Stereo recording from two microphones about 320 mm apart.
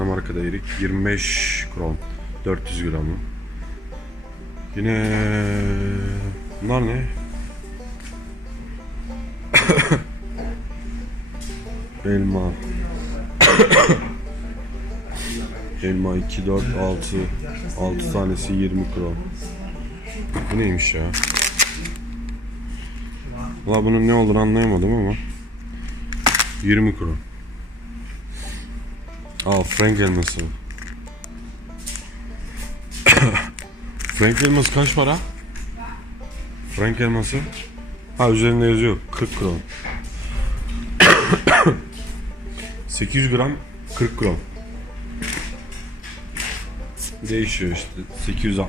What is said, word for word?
Marka değerik yirmi beş kron, dört yüz gramı. Yine bunlar ne? Elma. Elma iki, dört, altı. altı tanesi yirmi kron. Bu neymiş ya? Valla bunun ne olduğunu anlayamadım ama yirmi kron. Aa, Frank elması. Frank elması kaç para? Frank elması? Ha, üzerinde yazıyor kırk kron. sekiz yüz gram kırk kron. Değişiyor işte. sekiz yüz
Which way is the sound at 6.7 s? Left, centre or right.
Centre.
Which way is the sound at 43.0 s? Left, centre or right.
Centre.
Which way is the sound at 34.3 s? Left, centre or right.
Right.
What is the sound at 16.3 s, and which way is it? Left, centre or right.
Speech, centre.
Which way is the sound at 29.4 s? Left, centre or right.
Centre.